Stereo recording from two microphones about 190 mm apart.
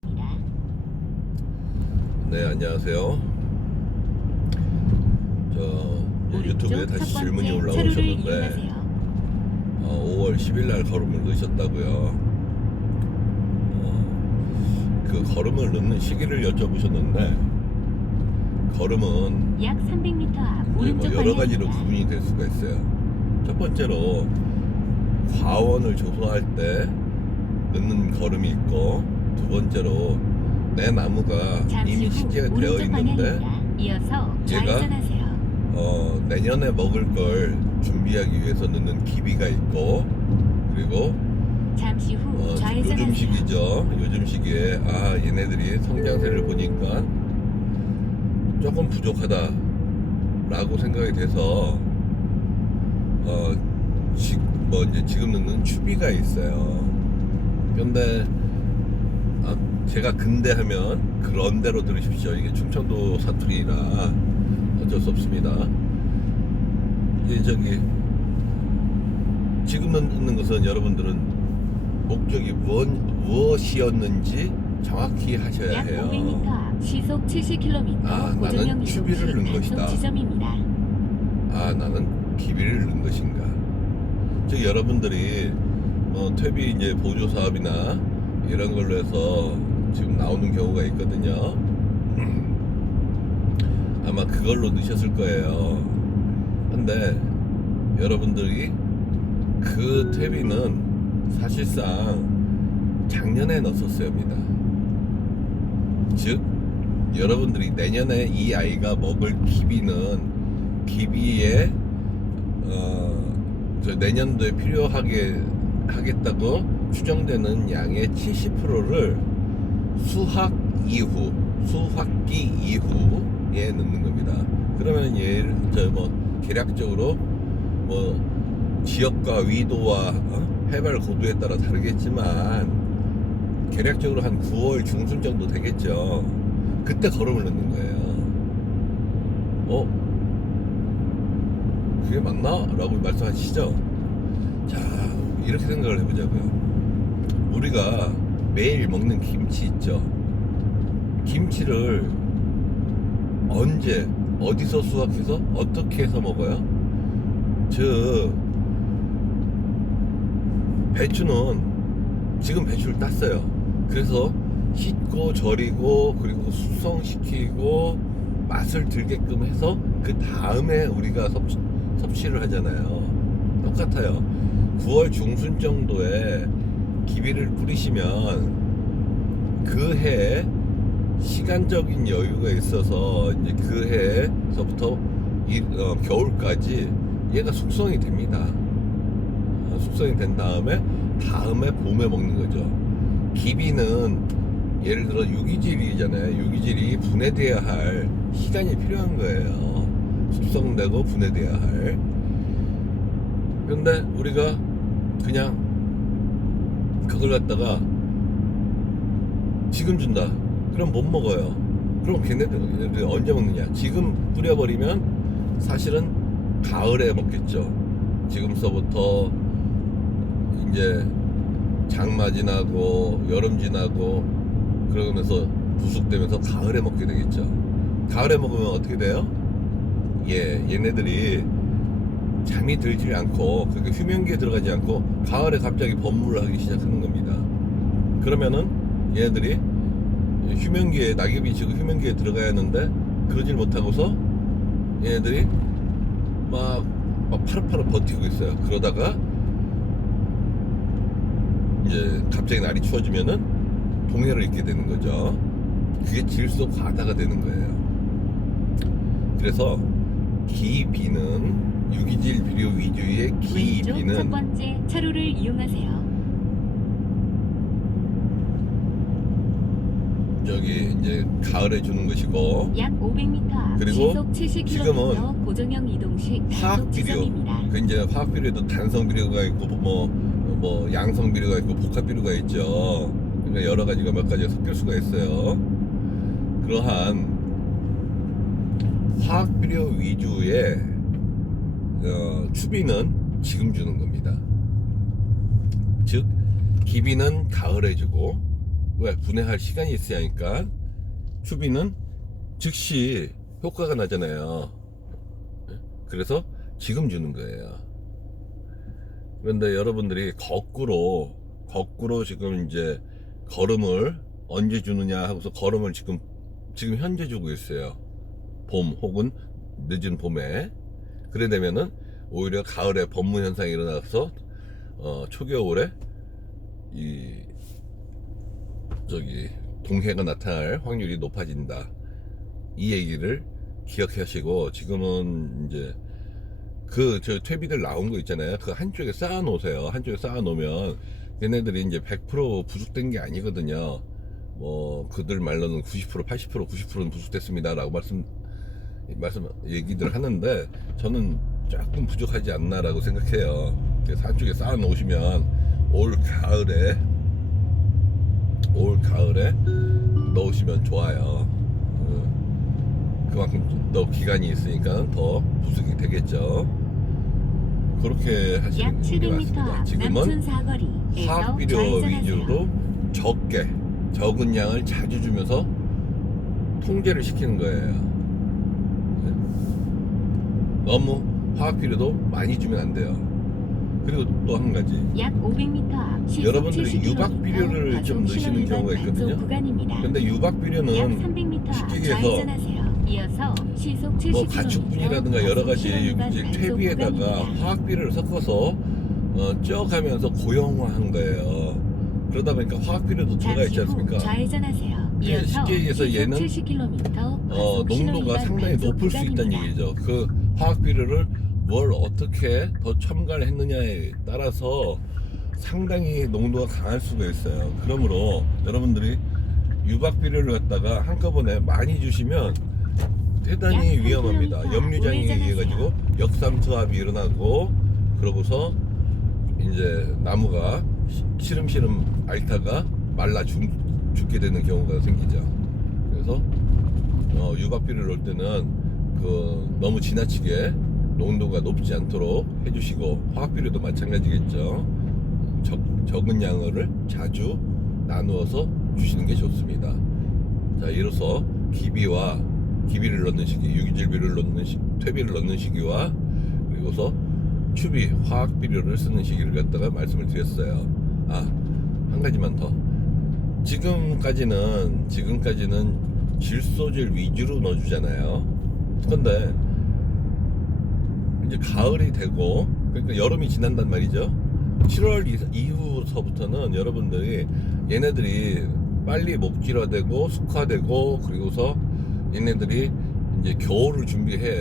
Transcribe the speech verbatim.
네, 안녕하세요. 저 유튜브에 다시 질문이 올라오셨는데 어, 오월 십일날 걸음을 넣으셨다고요. 어, 그 걸음을 넣는 시기를 여쭤보셨는데 걸음은 약 삼백 미터 앞 오른쪽 뭐 여러 가지로 구분이 될 수가 있어요. 첫 번째로 과원을 조소할 때 넣는 걸음이 있고, 두 번째로 내 나무가 이미 시제가 되어 있는데 얘가 어, 내년에 먹을 걸 준비하기 위해서 넣는 기비가 있고, 그리고 잠시 후 어, 요즘 시기죠. 요즘 시기에 아 얘네들이 성장세를 보니까 조금 부족하다 라고 생각이 돼서 어, 지, 뭐 이제 지금 넣는 추비가 있어요. 근데 아, 제가 근데 하면 그런대로 들으십시오. 이게 충청도 사투리라 어쩔 수 없습니다. 이제 저기 지금 넣는 것은 여러분들은 목적이 무엇, 무엇이었는지 정확히 하셔야 해요. 오백 미터 시속 칠십 킬로미터 아 나는 추비를 넣은 것이다. 지점입니다. 아 나는 기비를 넣은 것인가. 즉 여러분들이 뭐 퇴비 이제 보조 사업이나 이런 걸로 해서 지금 나오는 경우가 있거든요. 아마 그걸로 넣으셨을 거예요. 근데 여러분들이 그 퇴비는 사실상 작년에 넣었었습니다. 즉 여러분들이 내년에 이 아이가 먹을 기비는 기비에 어, 저 내년도에 필요하게 하겠다고 추정되는 양의 칠십 퍼센트를 수학 이후, 수학기 이후에 넣는 겁니다. 그러면 얘를 저 뭐 계략적으로 뭐 지역과 위도와 어? 해발 고도에 따라 다르겠지만 계략적으로 한 구월 중순 정도 되겠죠. 그때 걸음을 넣는 거예요. 어? 그게 맞나? 라고 말씀하시죠? 자, 이렇게 생각을 해보자고요. 우리가 매일 먹는 김치 있죠? 김치를 언제, 어디서 수확해서 어떻게 해서 먹어요? 즉 배추는 지금 배추를 땄어요. 그래서 씻고 절이고 그리고 숙성시키고 맛을 들게끔 해서 그 다음에 우리가 섭취, 섭취를 하잖아요. 똑같아요. 구월 중순 정도에 기비를 뿌리시면 그 해에 시간적인 여유가 있어서 이제 그 해에서부터 이, 어, 겨울까지 얘가 숙성이 됩니다. 어, 숙성이 된 다음에 다음에 봄에 먹는 거죠. 기비는 예를 들어 유기질이잖아요. 유기질이 분해돼야 할 시간이 필요한 거예요. 숙성되고 분해돼야 할. 근데 우리가 그냥 그걸 갖다가 지금 준다. 그럼 못 먹어요. 그럼 걔네들 언제 먹느냐? 지금 뿌려버리면 사실은 가을에 먹겠죠. 지금서부터 이제 장마 지나고 여름 지나고 그러면서 부숙되면서 가을에 먹게 되겠죠. 가을에 먹으면 어떻게 돼요? 예, 얘네들이 잠이 들지 않고 그게 휴면기에 들어가지 않고 가을에 갑자기 범물을 하기 시작하는 겁니다. 그러면은 얘네들이 휴면기에 낙엽이 지금 휴면기에 들어가야 하는데 그러질 못하고서 얘네들이 막 막 파릇파릇 버티고 있어요. 그러다가 이제 갑자기 날이 추워지면은 동해를 잇게 되는 거죠. 그게 질소 과다가 되는 거예요. 그래서 기비는 유기질 비료 위주의 기비는 첫 번째 차로를 이용하세요. 저기 이제 가을에 주는 것이고 약 오백 미터 그리고 지금은 고정형 이동식 화학 비료, 그 이제 화학 비료에도 단성 비료가 있고 뭐, 뭐 양성 비료가 있고 복합 비료가 있죠. 그러니까 여러 가지가 몇 가지가 섞일 수가 있어요. 그러한 화학 비료 위주의 어, 추비는 지금 주는 겁니다. 즉 기비는 가을에 주고, 왜? 분해할 시간이 있어야 하니까 추비는 즉시 효과가 나잖아요. 그래서 지금 주는 거예요. 그런데 여러분들이 거꾸로 거꾸로 지금 이제 거름을 언제 주느냐 하고서 거름을 지금 지금 현재 주고 있어요. 봄 혹은 늦은 봄에. 그래 되면은 오히려 가을에 범무 현상이 일어나서 어, 초겨울에 이 저기 동해가 나타날 확률이 높아진다. 이 얘기를 기억하시고, 지금은 이제 그 저 퇴비들 나온 거 있잖아요. 그 한쪽에 쌓아 놓으세요. 한쪽에 쌓아 놓으면 얘네들이 이제 백 퍼센트 부숙된 게 아니거든요. 뭐 그들 말로는 구십 퍼센트, 팔십 퍼센트, 구십 퍼센트는 부숙됐습니다 라고 말씀 말씀 얘기들 하는데, 저는 조금 부족하지 않나 라고 생각해요. 그래서 한쪽에 쌓아 놓으시면 올 가을에 올 가을에 넣으시면 좋아요. 그만큼 더 기간이 있으니까 더 부숙이 되겠죠. 그렇게 하시는 게 맞습니다. 지금은 화학 비료 위주로 적게 적은 양을 자주 주면서 통제를 시키는 거예요. 너무 화학 비료도 많이 주면 안 돼요. 그리고 또 한 가지, 약 오백 미터 여러분들이 유박 비료를 좀 넣으시는 경우가 있거든요. 근데 유박 비료는 쉽게 얘기해서 뭐 가축분이라든가 여러 가지 유기질 퇴비에다가 화학 비료를 섞어서 어, 쪄가면서 고형화한 거예요. 그러다 보니까 화학 비료도 들어가 있지 않습니까? 쉽게 얘기해서 얘는 어, 농도가 상당히 높을 수 있다는 얘기죠. 그 화학 비료를 뭘 어떻게 더 첨가를 했느냐에 따라서 상당히 농도가 강할 수가 있어요. 그러므로 여러분들이 유박 비료를 갖다가 한꺼번에 많이 주시면 대단히 위험합니다. 염류장애 해가지고 역삼투압이 일어나고, 그러고서 이제 나무가 시름시름 앓다가 말라 죽, 죽게 되는 경우가 생기죠. 그래서 어, 유박 비료를 넣을 때는 그 너무 지나치게 농도가 높지 않도록 해주시고, 화학비료도 마찬가지겠죠. 적, 적은 양을 자주 나누어서 주시는 게 좋습니다. 자, 이로써 기비와 기비를 넣는 시기, 유기질비를 넣는 시기, 퇴비를 넣는 시기와 그리고서 추비, 화학비료를 쓰는 시기를 갖다가 말씀을 드렸어요. 아, 한 가지만 더. 지금까지는 지금까지는 질소질 위주로 넣어주잖아요. 근데 이제 가을이 되고, 그러니까 여름이 지난단 말이죠. 칠월 이후서부터는 여러분들이 얘네들이 빨리 목질화되고 숙화되고, 그리고서 얘네들이 이제 겨울을 준비해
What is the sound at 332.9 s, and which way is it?
Speech, 15° left (ahead or behind).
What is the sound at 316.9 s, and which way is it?
A man's voice, 15° left (ahead or behind).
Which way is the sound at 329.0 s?
20° left (ahead or behind).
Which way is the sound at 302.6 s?
20° left (ahead or behind).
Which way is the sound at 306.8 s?
15° left (ahead or behind).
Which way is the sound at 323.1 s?
10° left (ahead or behind).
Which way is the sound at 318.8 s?
15° left (ahead or behind).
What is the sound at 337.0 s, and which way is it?
Speech, 20° left (ahead or behind).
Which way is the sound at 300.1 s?
15° left (ahead or behind).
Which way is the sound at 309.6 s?
15° left (ahead or behind).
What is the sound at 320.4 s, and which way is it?
A man's voice, 10° left (ahead or behind).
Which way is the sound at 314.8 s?
20° left (ahead or behind).